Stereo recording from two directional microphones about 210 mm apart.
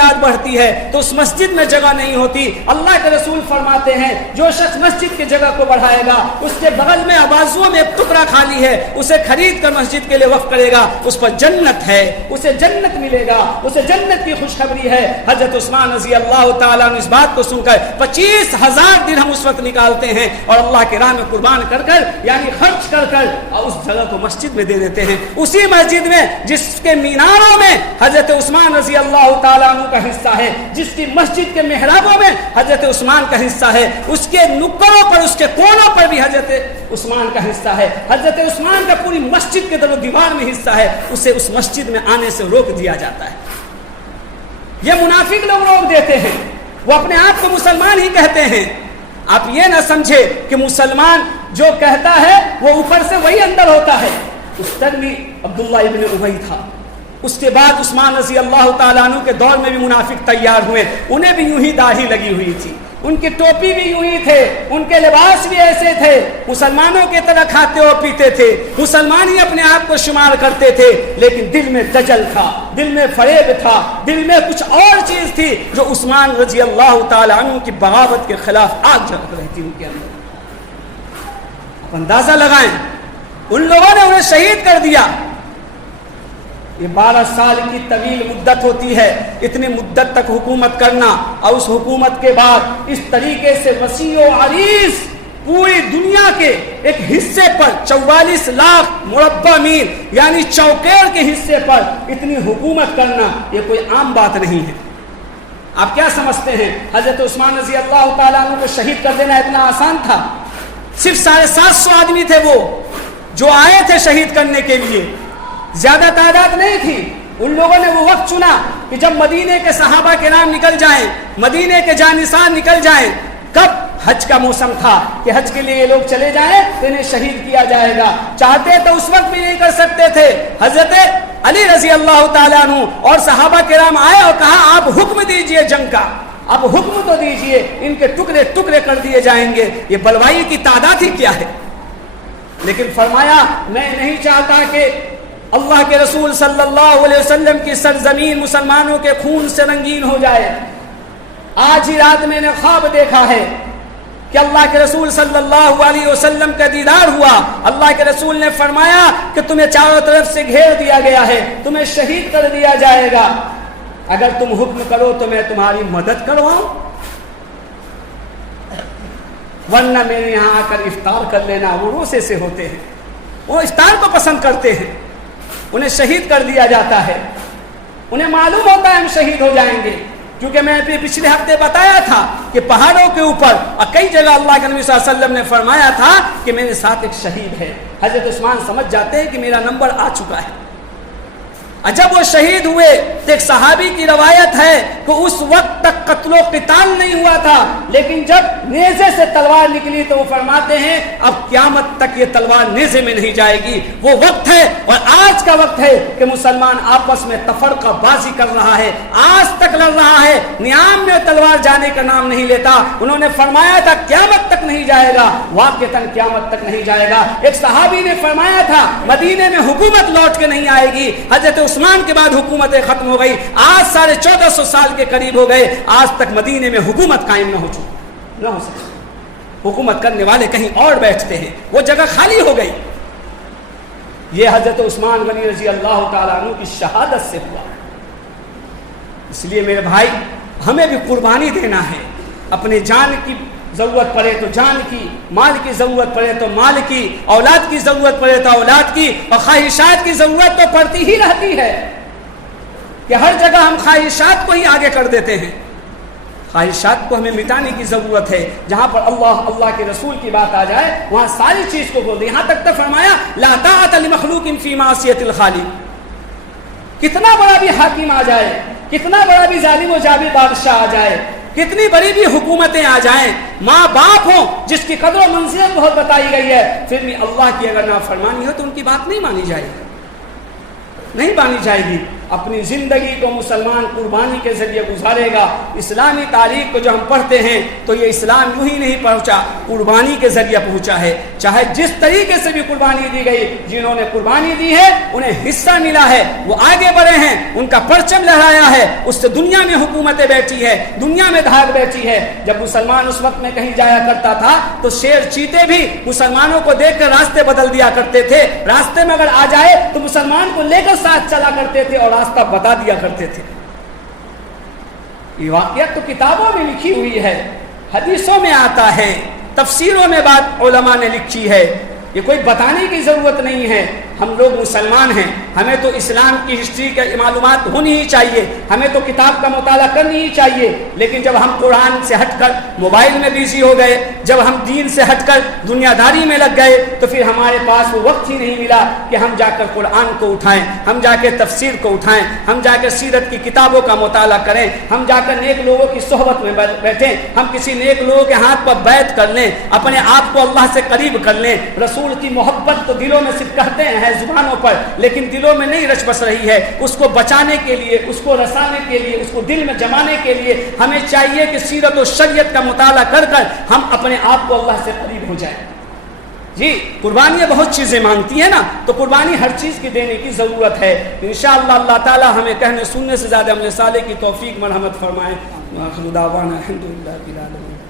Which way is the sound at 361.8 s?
55° left (ahead or behind).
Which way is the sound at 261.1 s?
40° left (ahead or behind).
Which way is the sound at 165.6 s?
50° left (ahead or behind).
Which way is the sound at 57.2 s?
50° left (ahead or behind).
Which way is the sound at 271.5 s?
50° left (ahead or behind).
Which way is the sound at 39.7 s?
50° left (ahead or behind).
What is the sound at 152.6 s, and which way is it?
A man's voice, 40° left (ahead or behind).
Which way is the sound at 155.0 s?
50° left (ahead or behind).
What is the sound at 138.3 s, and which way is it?
A man's voice, 50° left (ahead or behind).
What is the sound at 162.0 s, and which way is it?
A man's voice, 45° left (ahead or behind).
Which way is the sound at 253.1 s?
45° left (ahead or behind).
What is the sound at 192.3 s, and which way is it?
A man's voice, 55° left (ahead or behind).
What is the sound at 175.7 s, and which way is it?
A man's voice, 55° left (ahead or behind).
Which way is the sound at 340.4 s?
55° left (ahead or behind).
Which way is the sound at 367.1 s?
55° left (ahead or behind).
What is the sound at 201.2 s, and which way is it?
A man's voice, 50° left (ahead or behind).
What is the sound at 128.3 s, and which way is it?
A man's voice, 45° left (ahead or behind).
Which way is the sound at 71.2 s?
45° left (ahead or behind).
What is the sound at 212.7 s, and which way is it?
A man's voice, 50° left (ahead or behind).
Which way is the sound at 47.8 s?
55° left (ahead or behind).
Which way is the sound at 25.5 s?
50° left (ahead or behind).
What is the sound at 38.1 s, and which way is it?
A woman's voice, 45° left (ahead or behind).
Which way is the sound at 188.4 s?
45° left (ahead or behind).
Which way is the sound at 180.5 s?
50° left (ahead or behind).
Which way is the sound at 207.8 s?
50° left (ahead or behind).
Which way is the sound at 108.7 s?
40° left (ahead or behind).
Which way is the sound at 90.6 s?
50° left (ahead or behind).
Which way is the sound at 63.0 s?
50° left (ahead or behind).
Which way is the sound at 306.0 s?
55° left (ahead or behind).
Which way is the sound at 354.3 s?
50° left (ahead or behind).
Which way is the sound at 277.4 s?
50° left (ahead or behind).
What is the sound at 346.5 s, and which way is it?
A man's voice, 45° left (ahead or behind).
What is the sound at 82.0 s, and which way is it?
A man's voice, 50° left (ahead or behind).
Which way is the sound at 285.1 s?
45° left (ahead or behind).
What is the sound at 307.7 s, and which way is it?
A man's voice, 55° left (ahead or behind).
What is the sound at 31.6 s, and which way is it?
A woman's voice, 45° left (ahead or behind).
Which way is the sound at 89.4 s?
50° left (ahead or behind).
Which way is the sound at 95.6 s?
55° left (ahead or behind).